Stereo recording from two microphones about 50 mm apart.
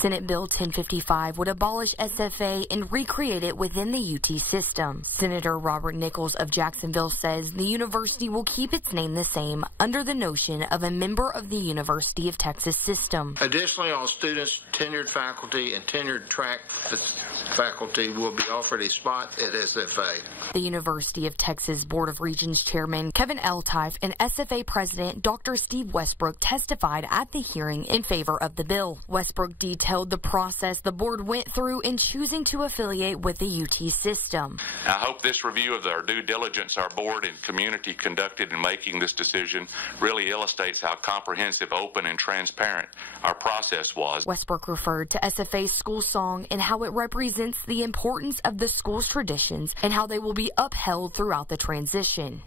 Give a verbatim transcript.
Senate Bill ten fifty-five would abolish S F A and recreate it within the U T system. Senator Robert Nichols of Jacksonville says the university will keep its name the same under the notion of a member of the University of Texas system. Additionally, all students, tenured faculty, and tenured track faculty will be offered a spot at S F A. The University of Texas Board of Regents Chairman Kevin Eltife and S F A President Doctor Steve Westbrook testified at the hearing in favor of the bill. Westbrook detailed the process the board went through in choosing to affiliate with the U T system. I hope this review of our due diligence our board and community conducted in making this decision really illustrates how comprehensive, open, and transparent our process was. Westbrook referred to S F A's school song and how it represents the importance of the school's traditions and how they will be upheld throughout the transition.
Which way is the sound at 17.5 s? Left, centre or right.
Right.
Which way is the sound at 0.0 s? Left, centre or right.
Right.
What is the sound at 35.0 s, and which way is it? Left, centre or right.
Speech, right.